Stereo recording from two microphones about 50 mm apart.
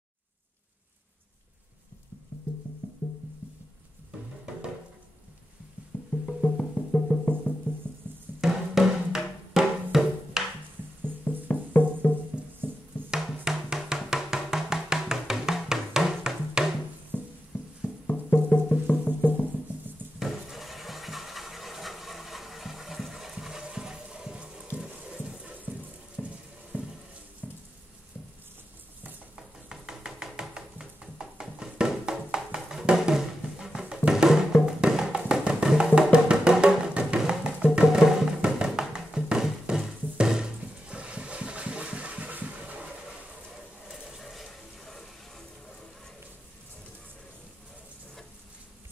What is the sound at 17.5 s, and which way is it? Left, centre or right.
Music, left.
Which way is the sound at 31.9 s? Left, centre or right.
Centre.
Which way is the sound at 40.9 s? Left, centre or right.
Right.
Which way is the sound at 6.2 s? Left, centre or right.
Left.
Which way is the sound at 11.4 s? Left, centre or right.
Left.